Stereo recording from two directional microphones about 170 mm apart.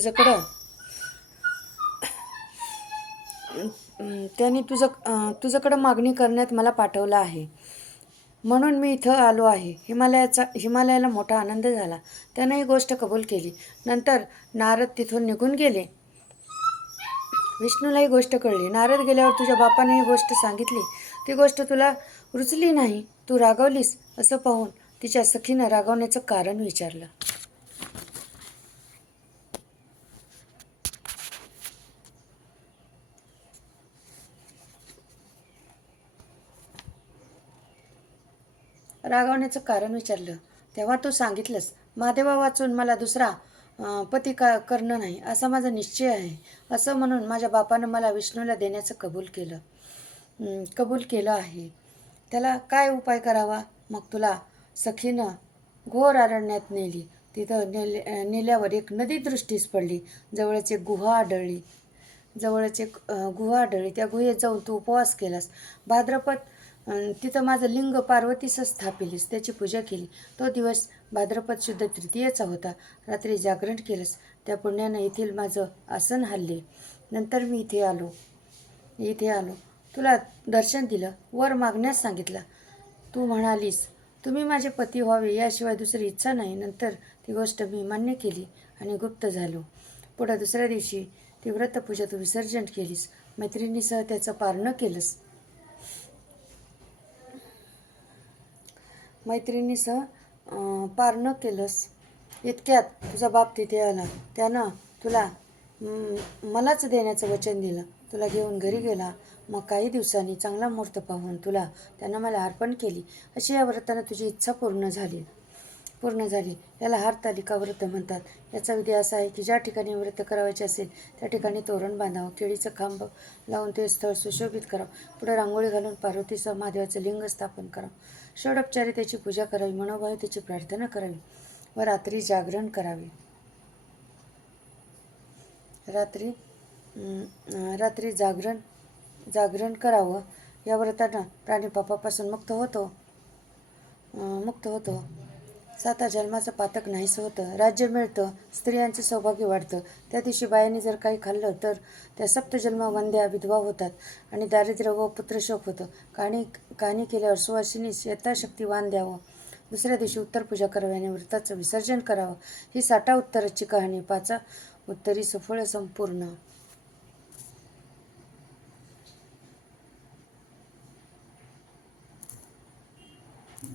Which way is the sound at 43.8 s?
5° right (ahead or behind).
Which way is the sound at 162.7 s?
15° right (ahead or behind).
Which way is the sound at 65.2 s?
10° right (ahead or behind).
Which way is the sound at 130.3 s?
10° right (ahead or behind).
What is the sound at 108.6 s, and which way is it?
A woman's voice, 10° right (ahead or behind).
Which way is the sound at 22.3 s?
15° left (ahead or behind).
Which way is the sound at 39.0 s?
10° right (ahead or behind).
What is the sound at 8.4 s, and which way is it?
Speech, 15° left (ahead or behind).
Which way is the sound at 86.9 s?
10° right (ahead or behind).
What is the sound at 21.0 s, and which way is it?
Wind chime, 15° left (ahead or behind).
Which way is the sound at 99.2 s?
15° right (ahead or behind).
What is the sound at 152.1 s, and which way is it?
A woman's voice, 15° right (ahead or behind).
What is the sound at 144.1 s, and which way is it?
A woman's voice, 10° right (ahead or behind).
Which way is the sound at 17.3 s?
10° left (ahead or behind).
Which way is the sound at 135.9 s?
15° right (ahead or behind).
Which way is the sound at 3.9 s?
15° left (ahead or behind).